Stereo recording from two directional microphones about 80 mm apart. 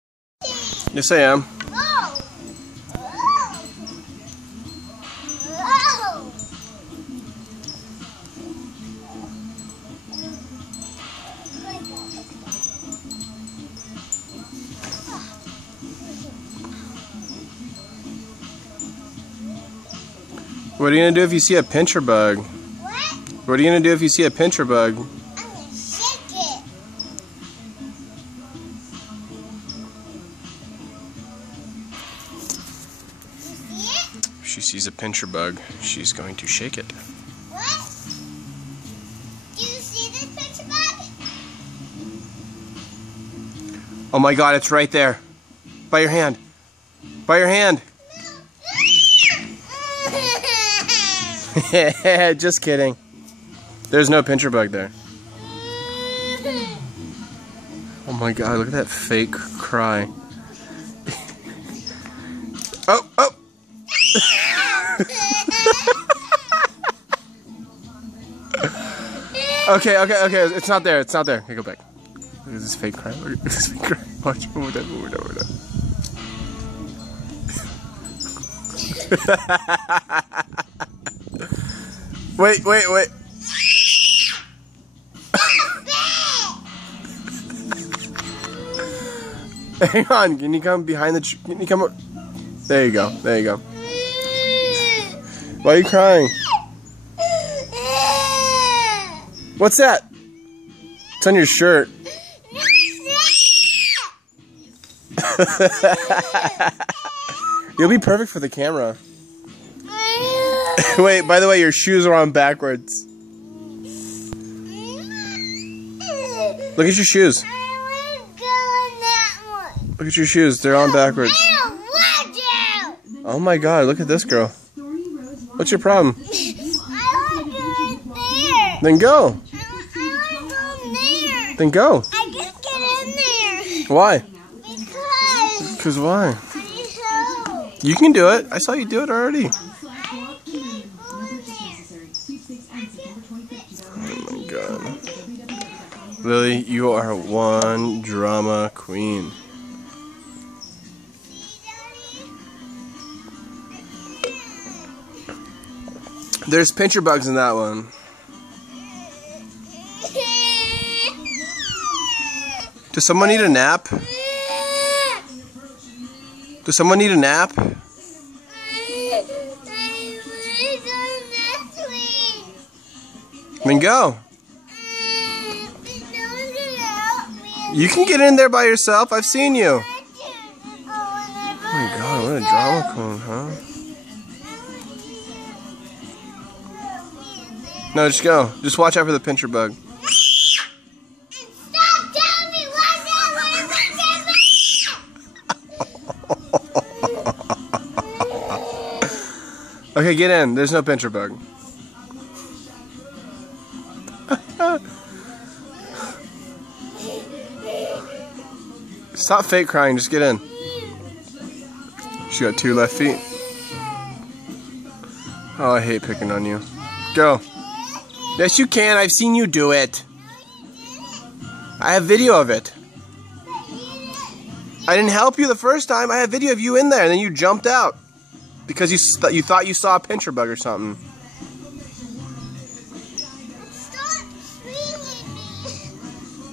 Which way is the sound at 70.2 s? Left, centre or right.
Right.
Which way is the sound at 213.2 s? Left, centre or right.
Centre.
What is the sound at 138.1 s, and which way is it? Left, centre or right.
Speech, centre.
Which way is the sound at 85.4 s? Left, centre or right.
Centre.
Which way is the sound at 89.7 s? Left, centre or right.
Right.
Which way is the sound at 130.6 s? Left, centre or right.
Centre.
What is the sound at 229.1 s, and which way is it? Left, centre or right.
Speech, centre.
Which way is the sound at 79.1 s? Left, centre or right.
Right.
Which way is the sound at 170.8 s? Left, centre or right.
Centre.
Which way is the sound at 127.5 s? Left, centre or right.
Left.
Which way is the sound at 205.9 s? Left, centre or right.
Centre.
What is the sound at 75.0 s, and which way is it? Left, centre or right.
Speech, right.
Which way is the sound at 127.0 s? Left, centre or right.
Left.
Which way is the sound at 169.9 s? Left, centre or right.
Centre.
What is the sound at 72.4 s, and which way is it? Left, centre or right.
Speech, right.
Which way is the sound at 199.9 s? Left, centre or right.
Centre.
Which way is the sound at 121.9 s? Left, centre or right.
Centre.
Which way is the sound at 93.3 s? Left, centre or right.
Right.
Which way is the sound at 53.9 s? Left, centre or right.
Right.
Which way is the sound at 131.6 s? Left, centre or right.
Right.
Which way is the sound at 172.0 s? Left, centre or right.
Centre.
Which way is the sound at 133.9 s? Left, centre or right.
Right.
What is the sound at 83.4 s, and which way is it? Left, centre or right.
Screaming, centre.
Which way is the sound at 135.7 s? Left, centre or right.
Right.